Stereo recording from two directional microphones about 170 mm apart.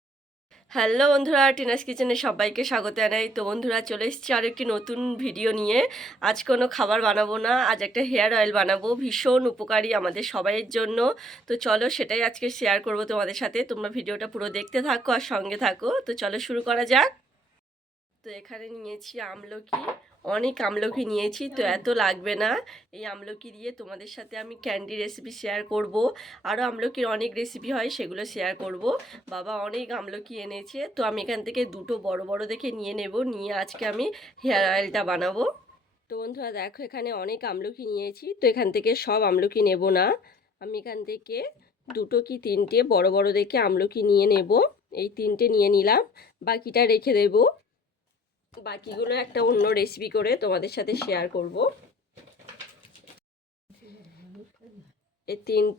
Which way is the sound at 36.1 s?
60° left (ahead or behind).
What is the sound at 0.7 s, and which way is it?
A woman's voice, 5° left (ahead or behind).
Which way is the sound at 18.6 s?
Centre (ahead or behind).